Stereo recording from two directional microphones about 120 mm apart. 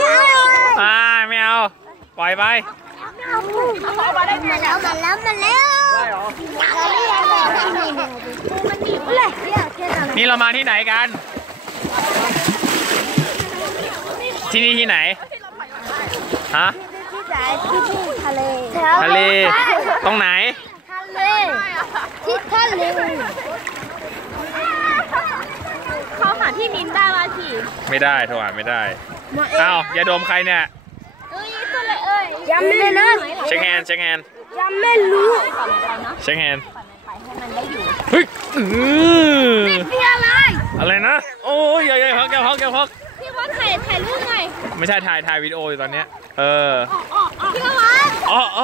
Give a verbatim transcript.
อ่าไม่เอาปล่อยไปมาแล้วมาแล้วมาแล้วนี่เรามาที่ไหนกันที่นี่ที่ไหนฮะที่ทะเลทะเลตรงไหนทะเลที่ทะเลเขาหาที่มินได้ป่ะพี่ไม่ได้โทรหาไม่ได้อ้าวยาดมใครเนี่ยยังไม่นะเช็คแฮนด์เช็คแฮนด์ยังไม่รู้เช็คแฮนด์เฮ้ยนี่อะไรอะไรนะโอ้ยใหญ่ๆพักแก้วพักแก้วพักพี่ว่าถ่ายถ่ายรูปหน่อยไม่ใช่ถ่ายถ่ายวิดีโออยู่ตอนนี้เออพี่ว่าอ๋อ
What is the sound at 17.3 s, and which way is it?
Speech, 40° right (ahead or behind).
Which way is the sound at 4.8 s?
10° right (ahead or behind).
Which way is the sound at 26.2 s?
20° right (ahead or behind).